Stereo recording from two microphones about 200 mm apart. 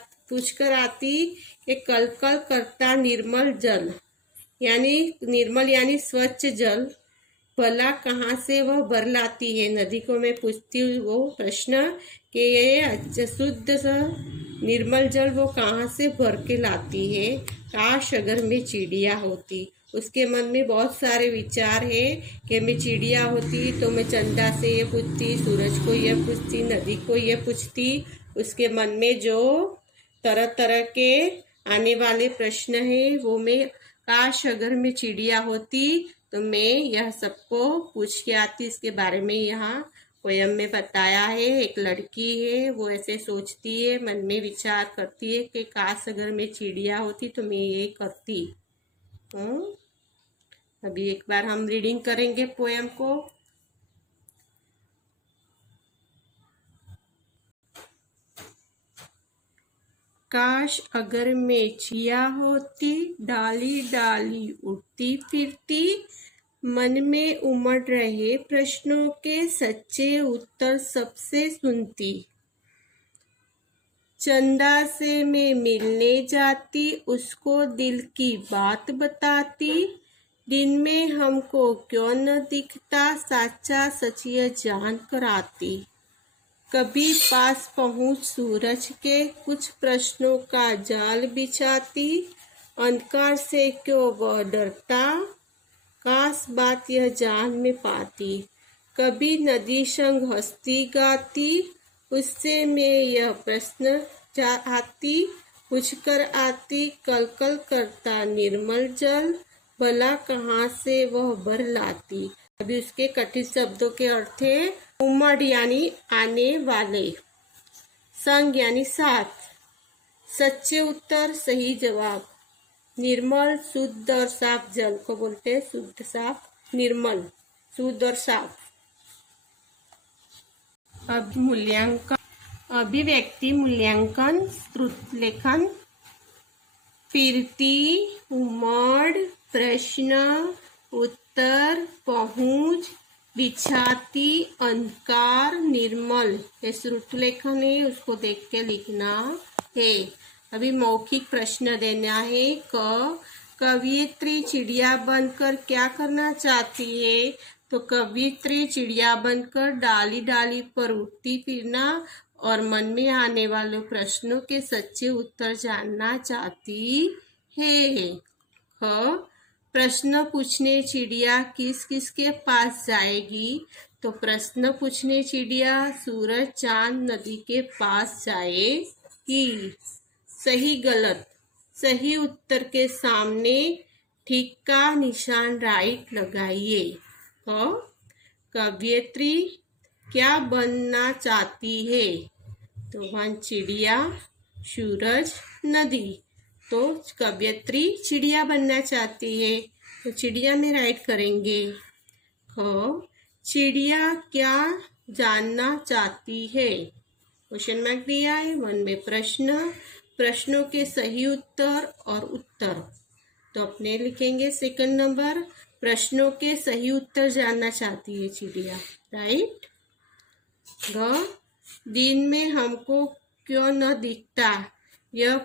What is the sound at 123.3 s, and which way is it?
A woman's voice, 55° right (ahead or behind).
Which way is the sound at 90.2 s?
55° right (ahead or behind).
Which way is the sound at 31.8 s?
55° right (ahead or behind).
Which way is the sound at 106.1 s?
55° right (ahead or behind).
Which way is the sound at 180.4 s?
60° right (ahead or behind).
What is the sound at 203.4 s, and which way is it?
A woman's voice, 60° right (ahead or behind).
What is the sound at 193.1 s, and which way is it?
A woman's voice, 60° right (ahead or behind).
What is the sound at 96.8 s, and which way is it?
Speech, 60° right (ahead or behind).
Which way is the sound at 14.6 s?
55° right (ahead or behind).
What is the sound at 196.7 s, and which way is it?
A woman's voice, 60° right (ahead or behind).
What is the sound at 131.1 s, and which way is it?
A woman's voice, 55° right (ahead or behind).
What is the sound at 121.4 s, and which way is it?
A woman's voice, 55° right (ahead or behind).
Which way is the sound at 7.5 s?
50° right (ahead or behind).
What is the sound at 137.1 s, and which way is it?
Speech, 50° right (ahead or behind).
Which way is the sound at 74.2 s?
55° right (ahead or behind).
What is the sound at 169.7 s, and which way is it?
Speech, 55° right (ahead or behind).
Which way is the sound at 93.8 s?
60° right (ahead or behind).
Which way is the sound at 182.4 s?
55° right (ahead or behind).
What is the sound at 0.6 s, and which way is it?
A woman's voice, 55° right (ahead or behind).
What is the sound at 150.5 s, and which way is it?
Speech, 60° right (ahead or behind).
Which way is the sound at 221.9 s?
55° right (ahead or behind).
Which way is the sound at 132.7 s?
40° right (ahead or behind).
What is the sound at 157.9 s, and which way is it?
Speech, 60° right (ahead or behind).